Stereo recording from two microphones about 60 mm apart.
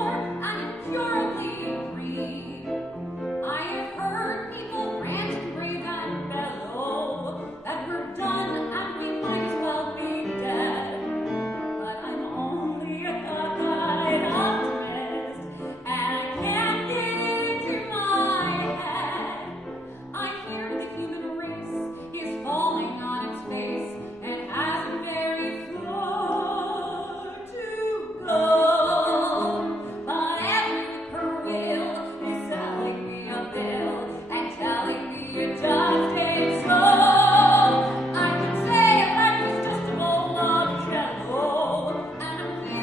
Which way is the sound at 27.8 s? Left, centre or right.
Left.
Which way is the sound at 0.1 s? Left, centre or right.
Left.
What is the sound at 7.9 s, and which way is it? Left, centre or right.
Music, left.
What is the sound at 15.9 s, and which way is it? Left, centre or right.
Music, left.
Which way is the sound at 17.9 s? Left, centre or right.
Left.